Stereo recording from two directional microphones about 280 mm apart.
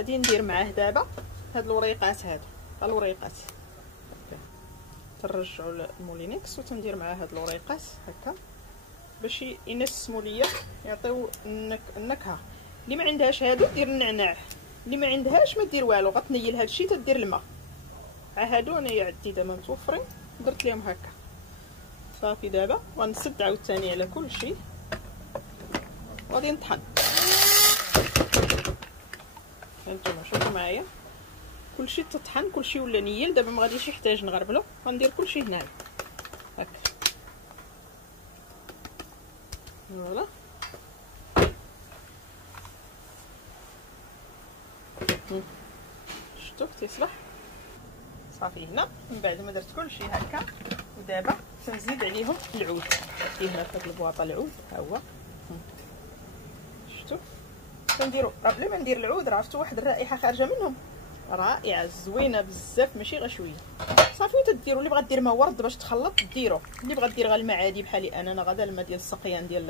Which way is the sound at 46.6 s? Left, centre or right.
Left.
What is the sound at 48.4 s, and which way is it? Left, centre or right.
A woman's voice, centre.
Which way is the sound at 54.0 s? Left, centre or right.
Centre.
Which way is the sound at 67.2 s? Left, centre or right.
Centre.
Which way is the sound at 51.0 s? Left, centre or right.
Centre.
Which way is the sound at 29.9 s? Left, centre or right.
Left.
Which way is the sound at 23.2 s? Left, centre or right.
Left.